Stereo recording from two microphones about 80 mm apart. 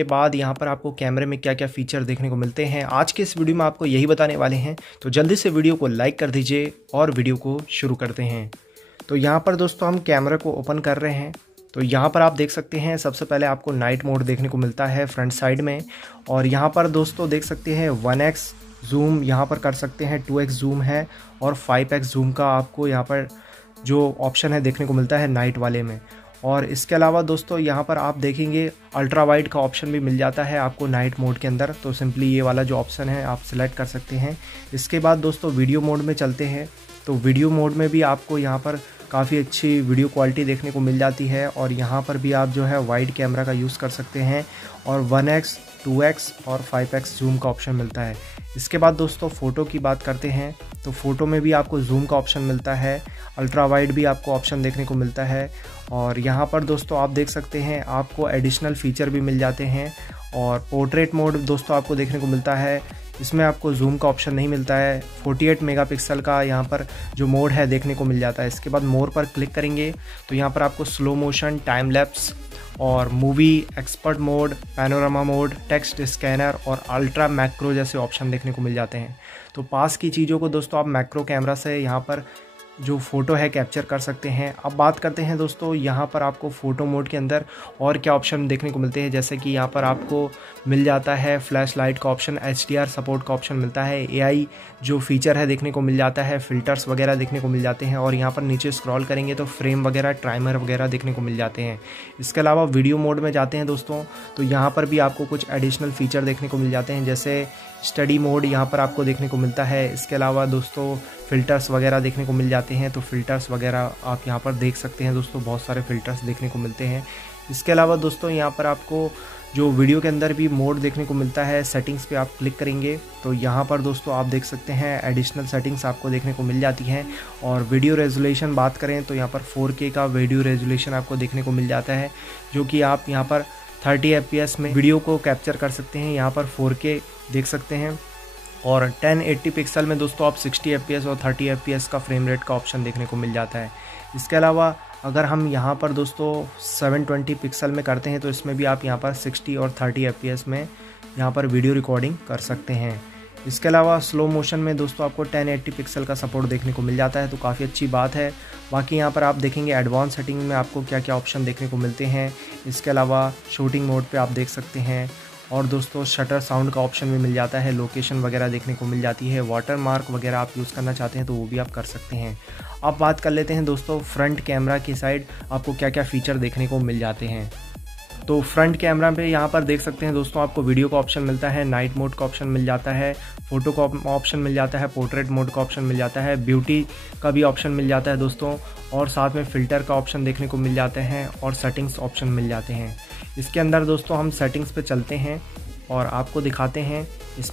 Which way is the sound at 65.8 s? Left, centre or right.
Right.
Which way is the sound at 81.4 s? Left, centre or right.
Right.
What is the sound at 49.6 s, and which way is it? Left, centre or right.
Speech, right.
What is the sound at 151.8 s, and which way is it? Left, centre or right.
Speech, right.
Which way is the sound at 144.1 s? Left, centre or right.
Right.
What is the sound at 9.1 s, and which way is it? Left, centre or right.
Speech, right.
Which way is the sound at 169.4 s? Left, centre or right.
Centre.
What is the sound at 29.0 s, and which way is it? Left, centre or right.
Speech, centre.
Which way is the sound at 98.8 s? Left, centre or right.
Right.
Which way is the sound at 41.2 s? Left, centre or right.
Right.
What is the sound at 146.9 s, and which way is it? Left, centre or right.
Speech, right.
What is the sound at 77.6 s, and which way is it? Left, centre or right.
Speech, centre.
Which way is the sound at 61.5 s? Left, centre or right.
Right.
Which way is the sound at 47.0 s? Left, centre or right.
Right.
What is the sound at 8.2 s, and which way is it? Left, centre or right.
Speech, centre.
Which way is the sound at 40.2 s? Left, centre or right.
Right.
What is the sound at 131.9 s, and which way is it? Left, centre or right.
Speech, right.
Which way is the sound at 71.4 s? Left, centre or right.
Centre.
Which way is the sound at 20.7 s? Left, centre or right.
Right.